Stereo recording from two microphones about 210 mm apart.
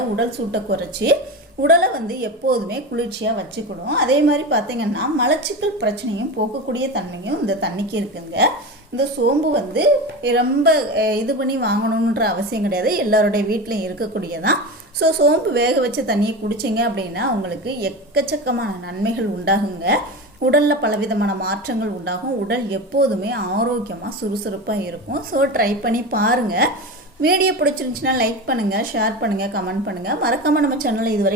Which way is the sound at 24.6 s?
45° right (ahead or behind).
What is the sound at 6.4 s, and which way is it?
A woman's voice, 55° right (ahead or behind).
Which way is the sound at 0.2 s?
55° right (ahead or behind).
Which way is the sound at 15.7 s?
50° right (ahead or behind).